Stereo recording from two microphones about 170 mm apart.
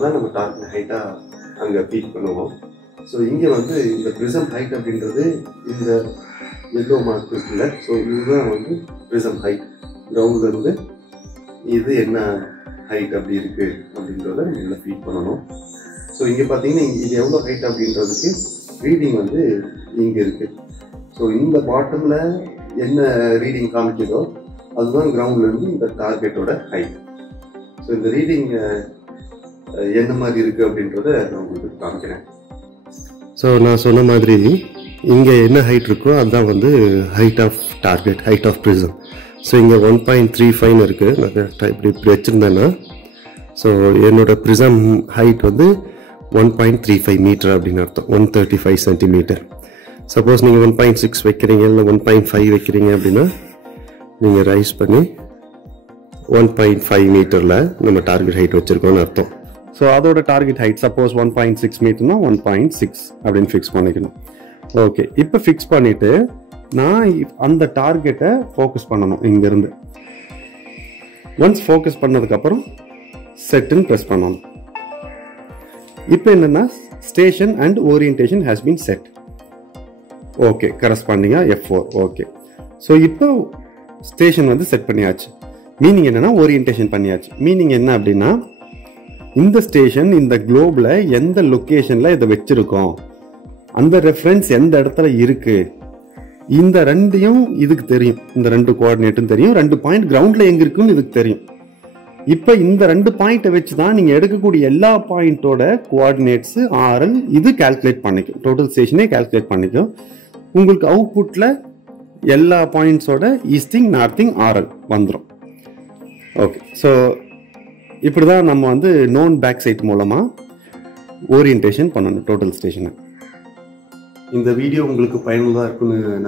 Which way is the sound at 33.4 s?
70° right (ahead or behind).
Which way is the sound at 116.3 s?
55° right (ahead or behind).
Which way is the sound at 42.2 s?
70° right (ahead or behind).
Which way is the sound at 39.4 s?
85° right.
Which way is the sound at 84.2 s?
55° right (ahead or behind).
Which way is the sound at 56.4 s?
65° right (ahead or behind).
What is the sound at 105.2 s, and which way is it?
Speech, 45° right (ahead or behind).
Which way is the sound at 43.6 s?
85° right.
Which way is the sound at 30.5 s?
Centre (ahead or behind).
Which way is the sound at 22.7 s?
10° right (ahead or behind).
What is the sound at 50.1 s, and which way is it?
A man's voice, 85° right.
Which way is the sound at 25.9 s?
Centre (ahead or behind).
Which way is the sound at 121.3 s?
60° right (ahead or behind).